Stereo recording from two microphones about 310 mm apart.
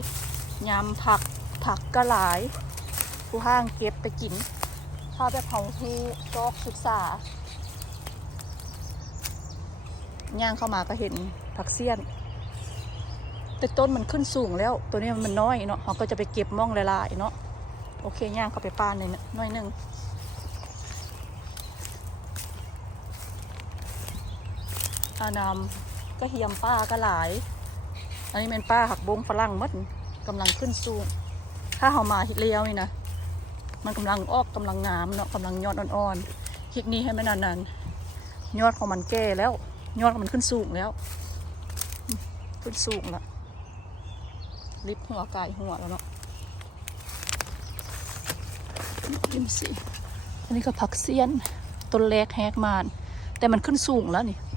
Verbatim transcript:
ยำผักผักกระหลายผู้ห้างเก็บไปกินถ้าแบบเผาที่ซอกศึกษาย่างเข้ามาก็เห็นผักเสี้ยนแต่ต้นมันขึ้นสูงแล้วตัวนี้มันน้อยเนาะเขาก็จะไปเก็บม่องละลายเนาะโอเคย่างเข้าไปป้านหน่อยน้อยนึงอานำก็เหี่ยมป้าก็หลายอันนี้เป็นป้าหักบงฝรั่งมัดกำลังขึ้นสูงถ้าเขามาฮิตเลี้ยวนี่นะมันกำลังออกกำลังงามเนาะกำลังยอดอ่อนๆฮิตนี้ให้ไม่นานๆยอดของมันแก่แล้วยอดมันขึ้นสูงแล้วขึ้นสูงแล้วลิบหัวไก่หัวแล้วเนาะยิ้มสิอันนี้ก็ผักเสี้ยนต้นเล็กแฮกมานแต่มันขึ้นสูงแล้วนี่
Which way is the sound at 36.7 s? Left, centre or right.
Centre.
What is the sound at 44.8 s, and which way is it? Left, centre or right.
Speech, centre.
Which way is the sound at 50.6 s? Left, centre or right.
Centre.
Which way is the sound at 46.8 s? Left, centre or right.
Centre.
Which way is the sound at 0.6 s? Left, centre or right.
Centre.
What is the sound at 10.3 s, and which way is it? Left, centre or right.
Speech, centre.